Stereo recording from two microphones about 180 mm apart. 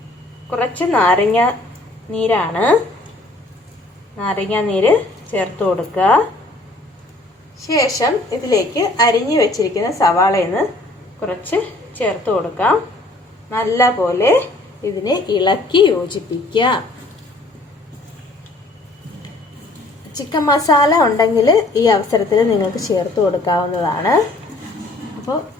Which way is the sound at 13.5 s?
15° left (ahead or behind).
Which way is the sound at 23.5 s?
20° left (ahead or behind).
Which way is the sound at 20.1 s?
20° left (ahead or behind).